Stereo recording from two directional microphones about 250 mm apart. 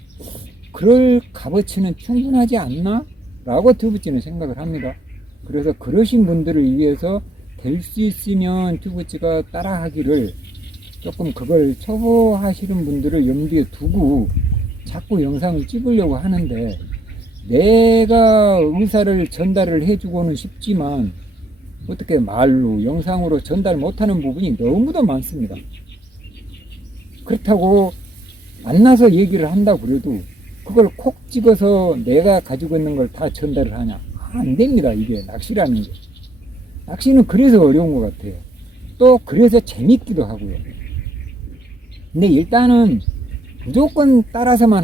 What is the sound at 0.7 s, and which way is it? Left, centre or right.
Speech, right.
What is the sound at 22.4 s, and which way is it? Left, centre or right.
Speech, right.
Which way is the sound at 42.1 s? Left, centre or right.
Centre.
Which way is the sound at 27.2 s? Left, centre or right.
Centre.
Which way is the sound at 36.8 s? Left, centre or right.
Centre.